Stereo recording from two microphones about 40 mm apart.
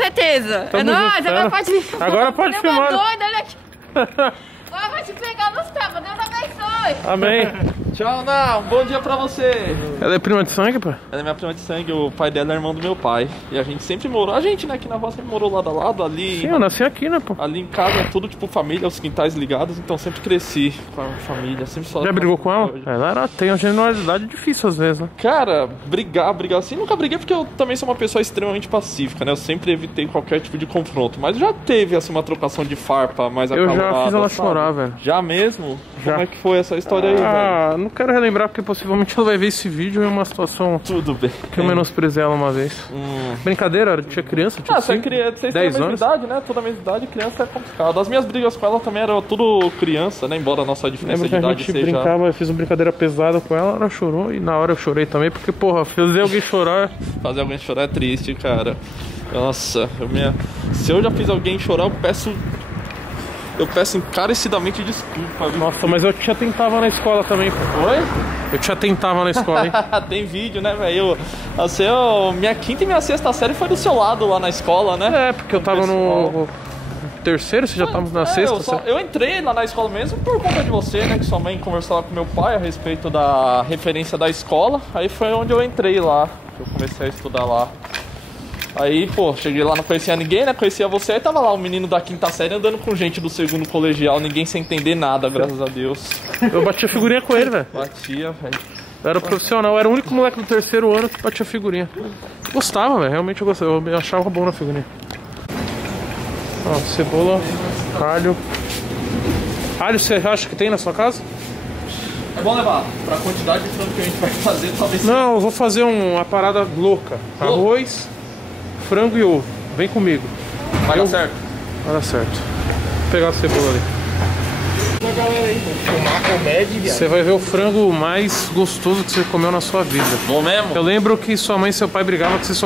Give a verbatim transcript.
certeza. É nóis, agora pode vir. Agora pode Deu filmar. Doida, olha aqui. Ó, vai te pegar nos tapas, Deus abençoe. Amém. Tchau, Ná, um bom dia pra você. Ela é prima de sangue, pô? Ela é minha prima de sangue, o pai dela é irmão do meu pai. E a gente sempre morou, a gente, né, aqui na roça sempre morou lado a lado, ali... Sim, eu nasci aqui, né, pô? Ali em casa é tudo, tipo, família, os quintais ligados, então sempre cresci com a família, sempre só... Já brigou com ela? Ela era, tem uma generalidade difícil às vezes, né? Cara, brigar, brigar assim, nunca briguei porque eu também sou uma pessoa extremamente pacífica, né? Eu sempre evitei qualquer tipo de confronto, mas já teve, assim, uma trocação de farpa mais acalorada. Eu já fiz ela sabe? chorar, velho. Já mesmo? Já. Como é que foi essa história ah, aí, velho? Ah, não quero relembrar porque possivelmente ela vai ver esse vídeo em uma situação... Tudo bem. Que eu menosprezei ela uma vez. Hum. Brincadeira, eu tinha criança, tinha ah, cinco, criança, vocês dez têm a mesma idade, né? Toda a mesma idade, criança é complicado. As minhas brigas com ela também eram tudo criança, né? Embora a nossa diferença de idade seja... a gente brincava, eu fiz uma brincadeira pesada com ela, ela chorou e na hora eu chorei também, porque, porra, fazer alguém chorar... Fazer alguém chorar é triste, cara. Nossa, eu minha... se eu já fiz alguém chorar, eu peço... Eu peço encarecidamente desculpa. Viu? Nossa, mas eu te atentava na escola também, pô. Oi? Eu te atentava na escola, hein? Tem vídeo, né, velho? Assim, eu... Minha quinta e minha sexta série foi do seu lado lá na escola, né? É, porque eu tava no... terceiro, você já tava na é, sexta? Eu, só, eu entrei lá na escola mesmo por conta de você, né? Que sua mãe conversava com meu pai a respeito da referência da escola. Aí foi onde eu entrei lá. Eu comecei a estudar lá. Aí, pô, cheguei lá, não conhecia ninguém, né? Conhecia você, aí tava lá um menino da quinta série andando com gente do segundo colegial, ninguém sem entender nada, graças a Deus. Eu batia figurinha com ele, velho. Batia, velho. Eu era profissional, eu era o único moleque do terceiro ano que batia figurinha. Gostava, velho, realmente eu gostava, eu achava bom na figurinha. Ó, cebola, alho. Alho você acha que tem na sua casa? É bom levar, pra quantidade de frango que a gente vai fazer, talvez... Não, eu vou fazer um, uma parada louca. Louco. Arroz... frango e ovo, vem comigo. Vai dar certo. Vai dar certo. Vou pegar a cebola ali. Uma galera aí, filmar comédia, viado. Você vai ver o frango mais gostoso que você comeu na sua vida. Bom mesmo? Eu lembro que sua mãe e seu pai brigavam que você só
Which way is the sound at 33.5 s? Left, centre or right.
Left.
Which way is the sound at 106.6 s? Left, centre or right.
Centre.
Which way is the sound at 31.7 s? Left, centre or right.
Centre.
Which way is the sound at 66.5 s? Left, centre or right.
Left.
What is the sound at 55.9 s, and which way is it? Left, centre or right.
Speech, left.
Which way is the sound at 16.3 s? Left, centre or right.
Left.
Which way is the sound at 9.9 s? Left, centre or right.
Centre.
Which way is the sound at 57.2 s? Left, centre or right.
Centre.